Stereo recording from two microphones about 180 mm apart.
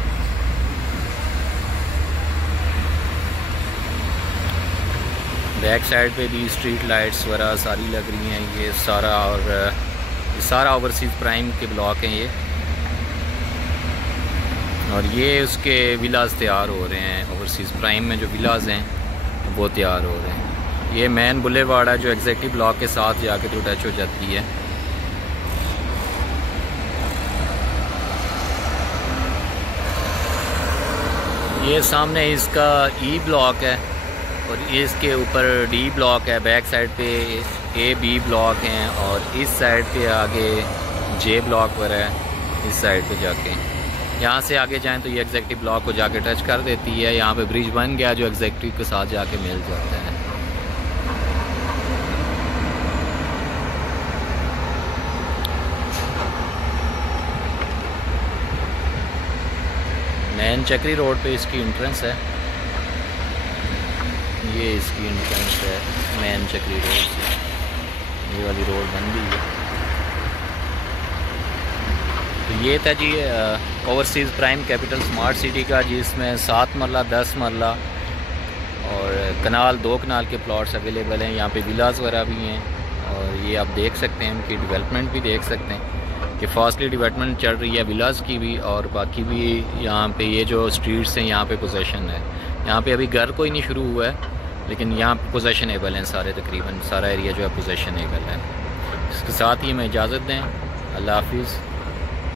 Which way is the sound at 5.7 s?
5° right (ahead or behind).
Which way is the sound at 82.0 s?
10° right (ahead or behind).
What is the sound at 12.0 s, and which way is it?
Speech, 5° right (ahead or behind).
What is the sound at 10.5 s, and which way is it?
Speech, 5° right (ahead or behind).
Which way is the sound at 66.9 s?
40° right (ahead or behind).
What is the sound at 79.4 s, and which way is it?
Speech, 5° right (ahead or behind).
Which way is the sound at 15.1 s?
5° right (ahead or behind).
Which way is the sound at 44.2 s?
5° right (ahead or behind).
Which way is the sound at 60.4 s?
Centre (ahead or behind).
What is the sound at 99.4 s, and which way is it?
Speech, 5° right (ahead or behind).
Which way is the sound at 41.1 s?
5° right (ahead or behind).